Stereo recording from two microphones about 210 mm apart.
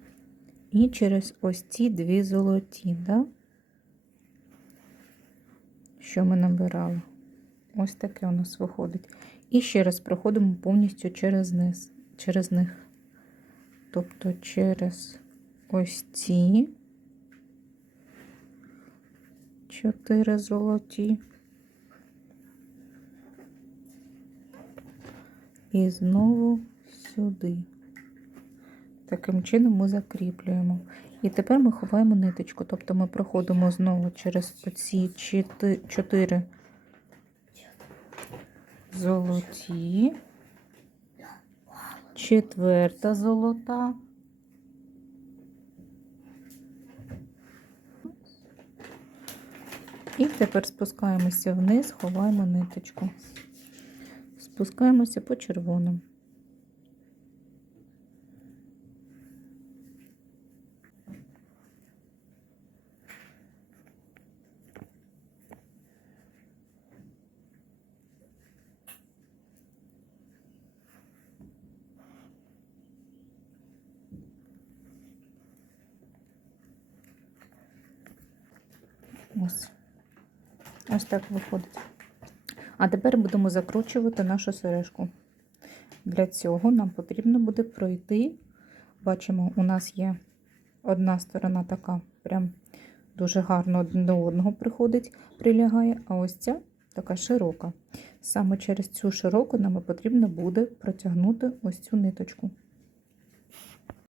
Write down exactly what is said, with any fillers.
і через ось ці дві золоті, да? Що ми набирали. Ось таке у нас виходить. І ще раз проходимо повністю через низ, через них. Тобто через ось ці чотири золоті. І знову сюди. Таким чином ми закріплюємо. І тепер ми ховаємо ниточку. Тобто ми проходимо знову через оці чотири золоті, четверта золота, і тепер спускаємося вниз, ховаємо ниточку. Спускаємося по червоним. Ось. Ось так виходить. А тепер будемо закручувати нашу сережку. Для цього нам потрібно буде пройти, бачимо, у нас є одна сторона така, прям дуже гарно один до одного приходить, прилягає, а ось ця така широка. Саме через цю широку нам потрібно буде протягнути ось цю ниточку.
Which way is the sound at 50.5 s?
25° left (ahead or behind).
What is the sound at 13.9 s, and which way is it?
Speech, 35° left (ahead or behind).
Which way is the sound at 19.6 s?
35° left (ahead or behind).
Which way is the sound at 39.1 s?
Centre (ahead or behind).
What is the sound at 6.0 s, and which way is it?
Speech, 35° left (ahead or behind).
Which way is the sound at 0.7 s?
35° left (ahead or behind).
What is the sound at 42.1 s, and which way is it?
Speech, 30° left (ahead or behind).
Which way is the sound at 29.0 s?
25° left (ahead or behind).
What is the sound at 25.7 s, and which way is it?
Speech, 30° left (ahead or behind).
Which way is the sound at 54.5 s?
35° left (ahead or behind).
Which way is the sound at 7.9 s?
20° left (ahead or behind).